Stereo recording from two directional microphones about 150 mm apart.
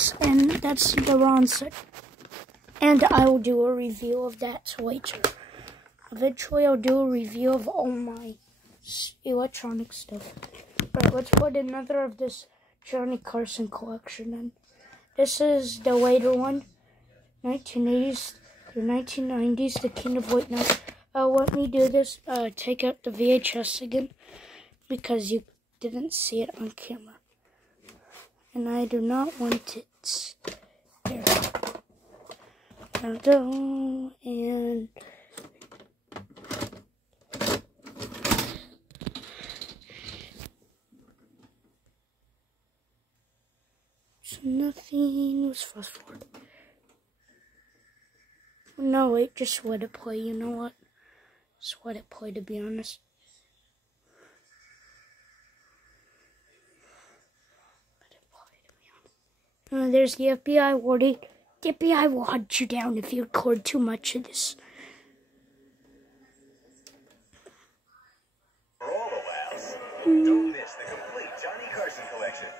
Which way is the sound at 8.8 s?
30° left (ahead or behind).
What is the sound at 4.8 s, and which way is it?
Speech, 40° right (ahead or behind).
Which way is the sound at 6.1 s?
20° right (ahead or behind).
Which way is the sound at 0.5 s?
10° right (ahead or behind).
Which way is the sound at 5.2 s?
30° right (ahead or behind).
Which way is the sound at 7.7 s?
10° left (ahead or behind).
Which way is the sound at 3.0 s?
20° right (ahead or behind).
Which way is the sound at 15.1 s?
5° left (ahead or behind).